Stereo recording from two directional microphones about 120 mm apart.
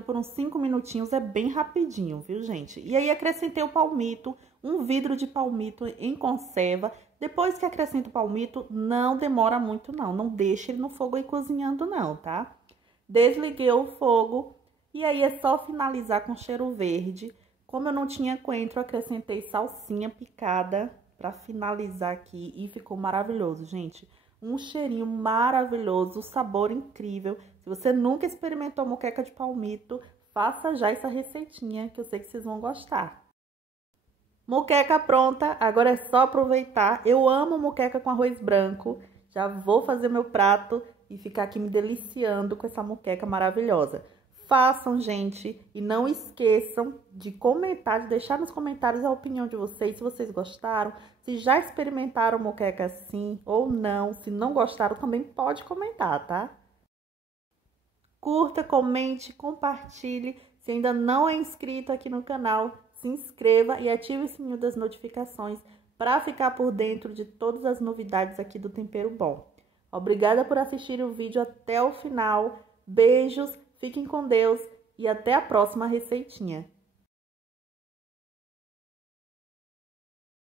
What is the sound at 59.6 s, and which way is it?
A woman's voice, 75° right (ahead or behind).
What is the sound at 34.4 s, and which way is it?
A woman's voice, 60° right (ahead or behind).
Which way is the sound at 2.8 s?
70° right (ahead or behind).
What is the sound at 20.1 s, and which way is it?
A woman's voice, 80° right.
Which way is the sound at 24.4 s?
40° right (ahead or behind).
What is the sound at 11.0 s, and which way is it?
A woman's voice, 60° right (ahead or behind).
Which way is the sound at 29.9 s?
40° right (ahead or behind).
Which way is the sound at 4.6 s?
60° right (ahead or behind).